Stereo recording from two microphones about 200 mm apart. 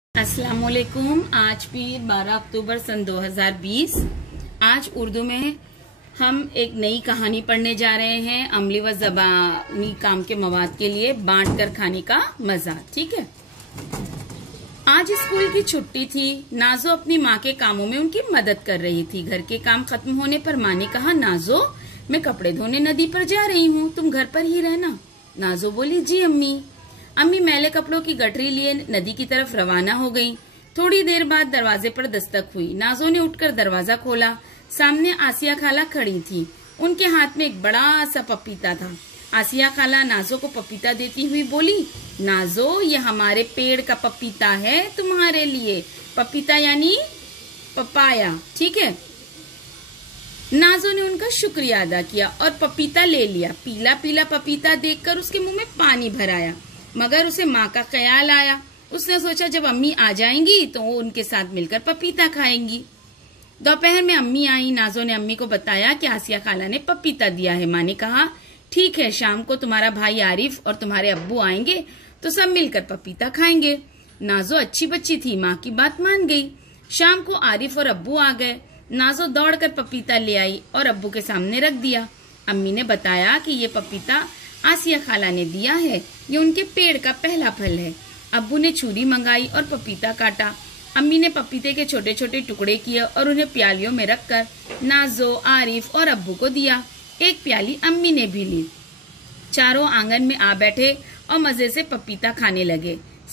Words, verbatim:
अस्सलामुअलैकुम। आज भी बारह अक्टूबर सन दो हज़ार बीस। आज उर्दू में हम एक नई कहानी पढ़ने जा रहे हैं अमली व ज़बानी काम के मवाद के लिए, बांट कर खाने का मजा। ठीक है। आज स्कूल की छुट्टी थी। नाजो अपनी माँ के कामों में उनकी मदद कर रही थी। घर के काम खत्म होने पर माँ ने कहा, नाजो मैं कपड़े धोने नदी पर जा रही हूँ, तुम घर पर ही रहना। नाजो बोली, जी अम्मी। अम्मी मैले कपड़ों की गठरी लिए नदी की तरफ रवाना हो गई। थोड़ी देर बाद दरवाजे पर दस्तक हुई। नाजो ने उठकर दरवाजा खोला। सामने आसिया खाला खड़ी थी। उनके हाथ में एक बड़ा सा पपीता था। आसिया खाला नाजो को पपीता देती हुई बोली, नाजो ये हमारे पेड़ का पपीता है तुम्हारे लिए। पपीता यानी पपाया। ठीक है। नाजो ने उनका शुक्रिया अदा किया और पपीता ले लिया। पीला पीला पपीता देखकर उसके मुंह में पानी भर आया, मगर उसे माँ का ख्याल आया। उसने सोचा जब अम्मी आ जाएंगी तो वो उनके साथ मिलकर पपीता खाएंगी। दोपहर में अम्मी आई। नाजो ने अम्मी को बताया कि आसिया खाला ने पपीता दिया है। माँ ने कहा, ठीक है, शाम को तुम्हारा भाई आरिफ और तुम्हारे अब्बू आएंगे तो सब मिलकर पपीता खाएंगे। नाजो अच्छी बच्ची थी, माँ की बात मान गई। शाम को आरिफ और अब्बू आ गए। नाजो दौड़कर पपीता ले आई और अब्बू के सामने रख दिया। अम्मी ने बताया कि ये पपीता आसिया खाला ने दिया है, ये उनके पेड़ का पहला फल है। अब्बू ने छुरी मंगाई और पपीता काटा। अम्मी ने पपीते के छोटे छोटे टुकड़े किए और उन्हें प्यालियों में रखकर नाजो, आरिफ और अब्बू को दिया। एक प्याली अम्मी ने भी ली। चारों आंगन में आ बैठे और मजे से पपीता खाने लगे।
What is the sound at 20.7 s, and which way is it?
A woman's voice, 55° left (ahead or behind).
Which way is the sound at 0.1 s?
50° left (ahead or behind).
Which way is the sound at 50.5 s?
55° left (ahead or behind).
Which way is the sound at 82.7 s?
55° left (ahead or behind).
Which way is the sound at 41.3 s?
55° left (ahead or behind).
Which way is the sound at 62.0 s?
55° left (ahead or behind).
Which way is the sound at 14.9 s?
55° left (ahead or behind).